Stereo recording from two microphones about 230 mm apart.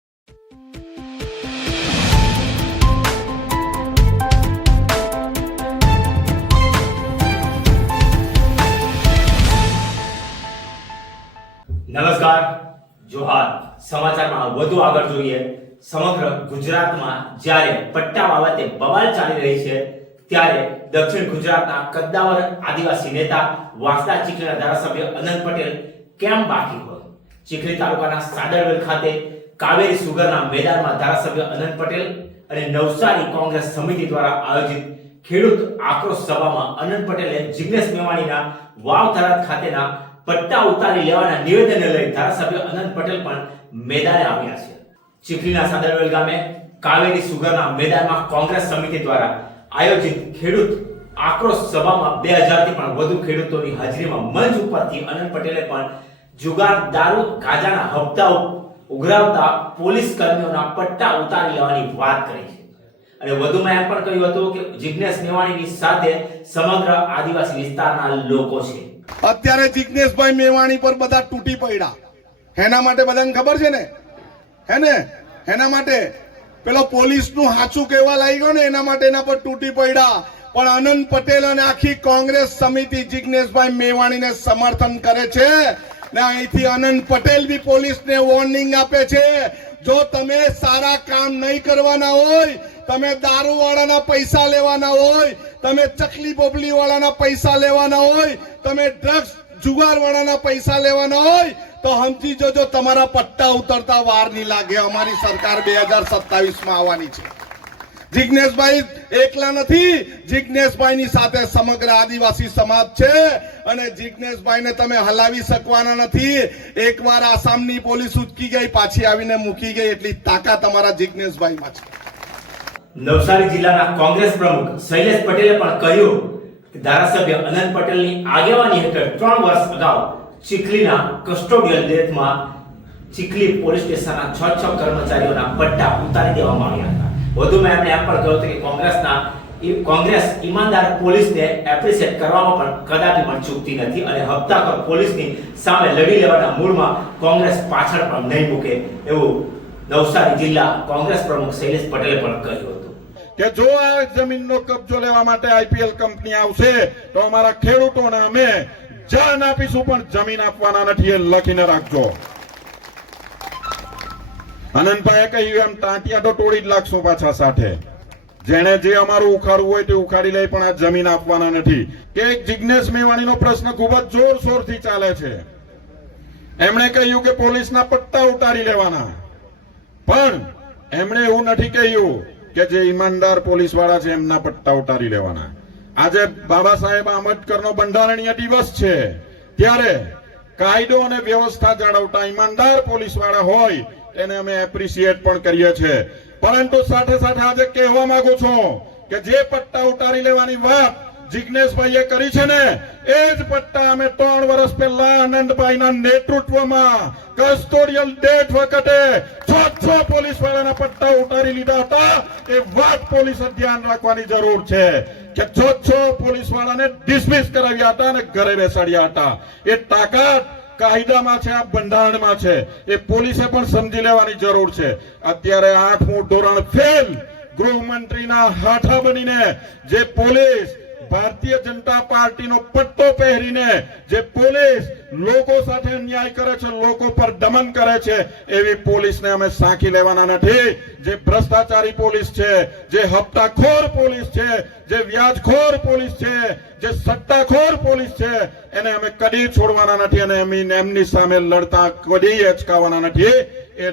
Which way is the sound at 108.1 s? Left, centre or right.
Left.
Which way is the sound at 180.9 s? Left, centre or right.
Left.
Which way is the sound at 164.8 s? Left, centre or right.
Left.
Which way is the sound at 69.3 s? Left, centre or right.
Left.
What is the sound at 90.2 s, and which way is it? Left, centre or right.
A man's voice, left.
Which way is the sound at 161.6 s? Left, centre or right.
Left.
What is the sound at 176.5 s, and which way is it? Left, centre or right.
A man's voice, left.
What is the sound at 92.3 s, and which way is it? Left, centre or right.
A man's voice, left.